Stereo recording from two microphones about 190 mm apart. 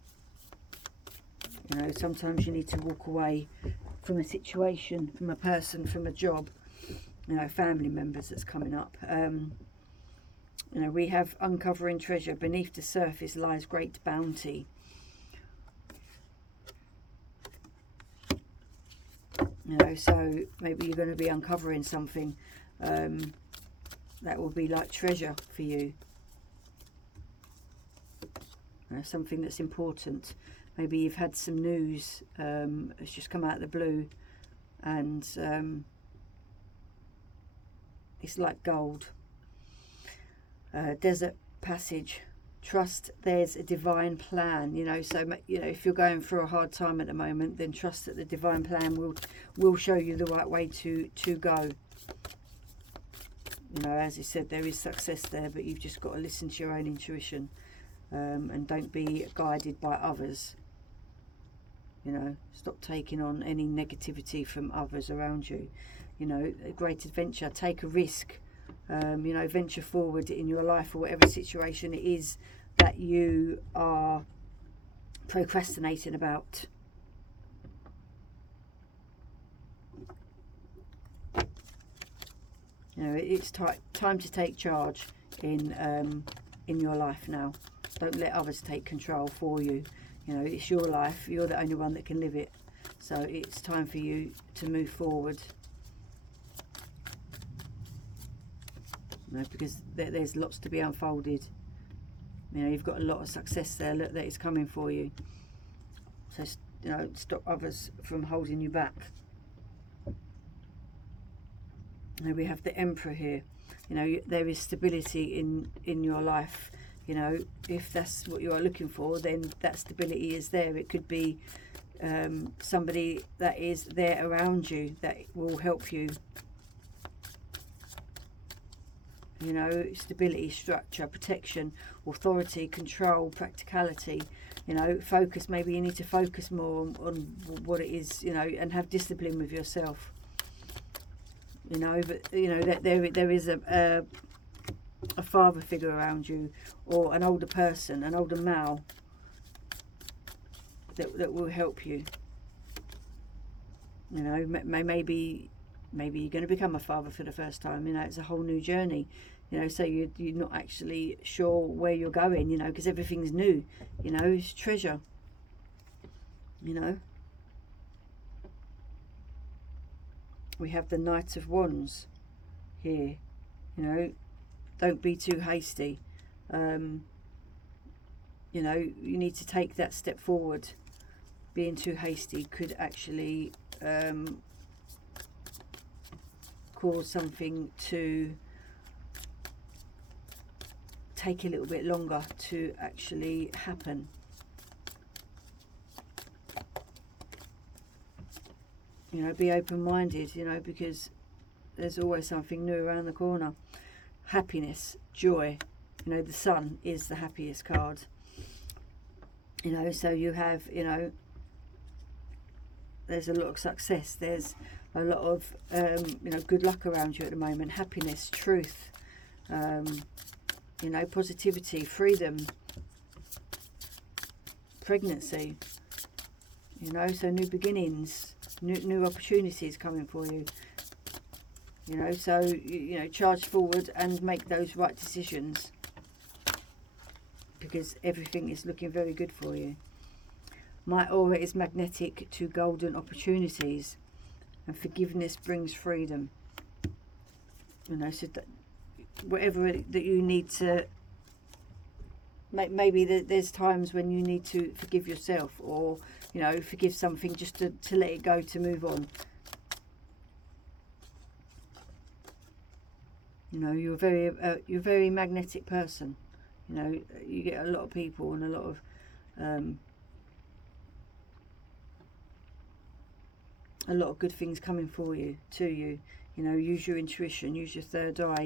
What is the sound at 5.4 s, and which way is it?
Speech, 45° left (ahead or behind).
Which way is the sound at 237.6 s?
45° left (ahead or behind).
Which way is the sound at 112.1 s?
45° left (ahead or behind).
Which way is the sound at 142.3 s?
40° left (ahead or behind).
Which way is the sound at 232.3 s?
45° left (ahead or behind).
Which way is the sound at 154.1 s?
45° left (ahead or behind).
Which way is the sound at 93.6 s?
45° left (ahead or behind).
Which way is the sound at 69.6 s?
45° left (ahead or behind).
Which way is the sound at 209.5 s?
40° left (ahead or behind).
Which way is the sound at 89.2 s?
25° left (ahead or behind).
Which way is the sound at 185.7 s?
25° left (ahead or behind).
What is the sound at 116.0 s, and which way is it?
Speech, 45° left (ahead or behind).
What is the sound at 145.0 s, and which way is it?
Speech, 45° left (ahead or behind).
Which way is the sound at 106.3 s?
45° left (ahead or behind).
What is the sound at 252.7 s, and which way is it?
Speech, 40° left (ahead or behind).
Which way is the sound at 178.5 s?
40° left (ahead or behind).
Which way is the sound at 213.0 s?
40° left (ahead or behind).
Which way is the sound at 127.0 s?
25° left (ahead or behind).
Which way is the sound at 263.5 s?
40° left (ahead or behind).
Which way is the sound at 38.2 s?
45° left (ahead or behind).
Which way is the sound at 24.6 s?
45° left (ahead or behind).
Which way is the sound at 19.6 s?
45° left (ahead or behind).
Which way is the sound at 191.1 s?
40° left (ahead or behind).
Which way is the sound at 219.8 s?
25° left (ahead or behind).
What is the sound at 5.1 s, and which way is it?
Speech, 20° left (ahead or behind).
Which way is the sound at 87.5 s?
25° left (ahead or behind).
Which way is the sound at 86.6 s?
40° left (ahead or behind).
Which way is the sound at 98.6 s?
20° left (ahead or behind).